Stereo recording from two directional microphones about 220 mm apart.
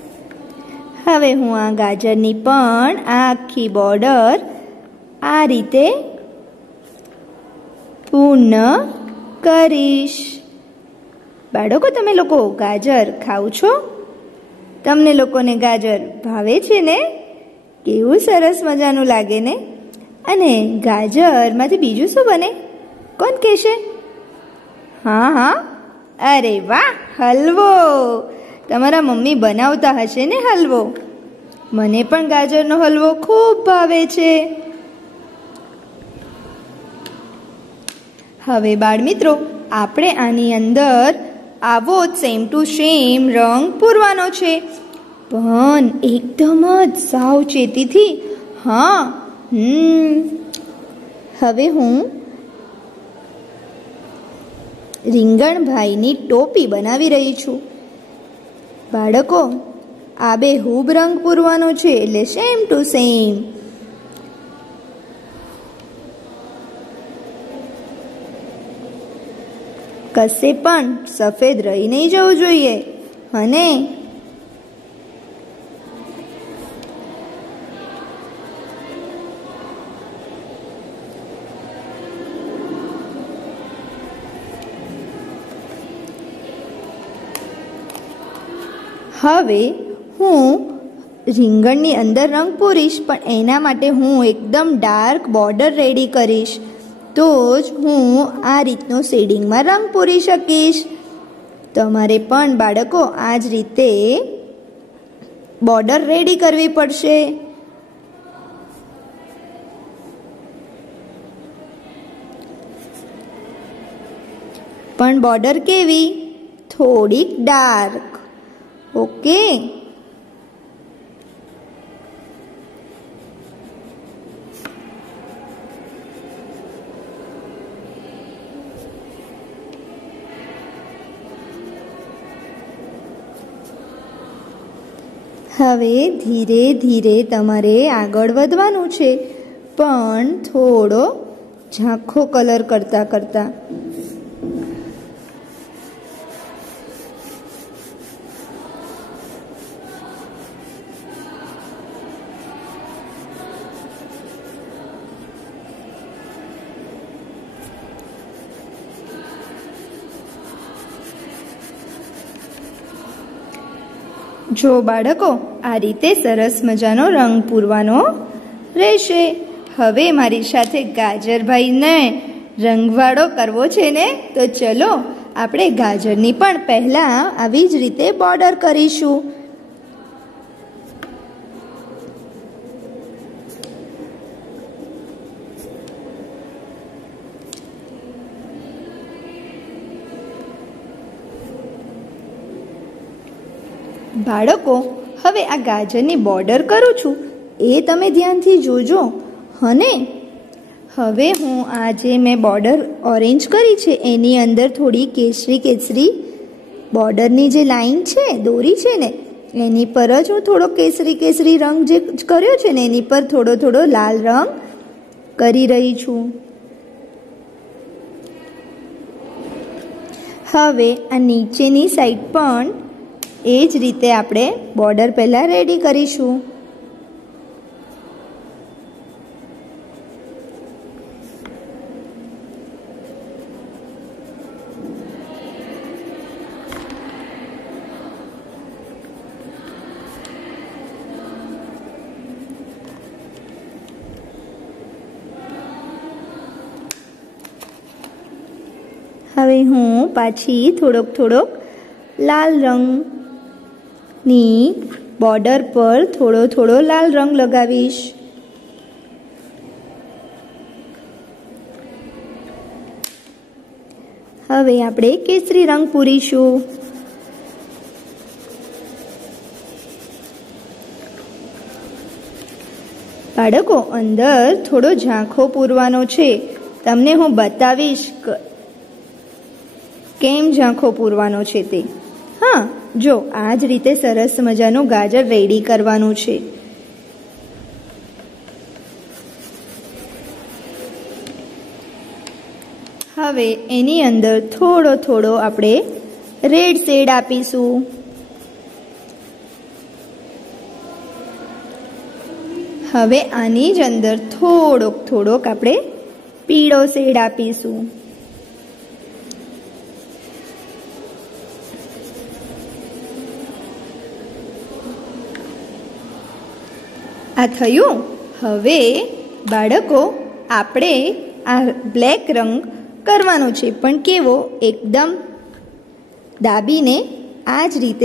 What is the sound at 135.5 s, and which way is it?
A woman's voice, 15° left (ahead or behind).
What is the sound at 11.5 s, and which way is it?
A woman's voice, 5° left (ahead or behind).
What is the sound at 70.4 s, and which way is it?
A woman's voice, 10° left (ahead or behind).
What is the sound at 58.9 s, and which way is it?
A woman's voice, 15° left (ahead or behind).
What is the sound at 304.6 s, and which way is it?
A woman's voice, centre (ahead or behind).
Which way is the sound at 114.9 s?
20° left (ahead or behind).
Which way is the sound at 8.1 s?
5° left (ahead or behind).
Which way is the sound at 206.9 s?
15° left (ahead or behind).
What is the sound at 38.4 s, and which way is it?
A woman's voice, 5° left (ahead or behind).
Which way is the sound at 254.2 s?
5° left (ahead or behind).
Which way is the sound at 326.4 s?
15° left (ahead or behind).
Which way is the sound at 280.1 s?
5° left (ahead or behind).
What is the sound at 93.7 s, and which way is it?
A woman's voice, 20° left (ahead or behind).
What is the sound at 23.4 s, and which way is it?
A woman's voice, 10° left (ahead or behind).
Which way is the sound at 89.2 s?
5° left (ahead or behind).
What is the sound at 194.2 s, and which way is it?
A woman's voice, centre (ahead or behind).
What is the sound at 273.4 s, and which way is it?
A woman's voice, 5° left (ahead or behind).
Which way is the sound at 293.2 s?
5° right (ahead or behind).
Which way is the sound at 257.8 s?
15° left (ahead or behind).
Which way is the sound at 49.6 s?
5° left (ahead or behind).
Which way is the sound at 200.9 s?
Centre (ahead or behind).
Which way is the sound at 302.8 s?
Centre (ahead or behind).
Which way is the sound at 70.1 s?
10° left (ahead or behind).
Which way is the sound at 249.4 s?
10° left (ahead or behind).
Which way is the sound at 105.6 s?
15° left (ahead or behind).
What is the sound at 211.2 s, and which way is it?
A woman's voice, 15° left (ahead or behind).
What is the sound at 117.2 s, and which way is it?
A woman's voice, 15° left (ahead or behind).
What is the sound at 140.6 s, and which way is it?
A woman's voice, 15° left (ahead or behind).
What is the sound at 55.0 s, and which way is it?
A woman's voice, 15° left (ahead or behind).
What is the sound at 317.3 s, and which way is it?
A woman's voice, 5° right (ahead or behind).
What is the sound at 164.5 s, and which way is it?
A woman's voice, 5° left (ahead or behind).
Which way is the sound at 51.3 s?
15° left (ahead or behind).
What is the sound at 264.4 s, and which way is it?
A woman's voice, 10° left (ahead or behind).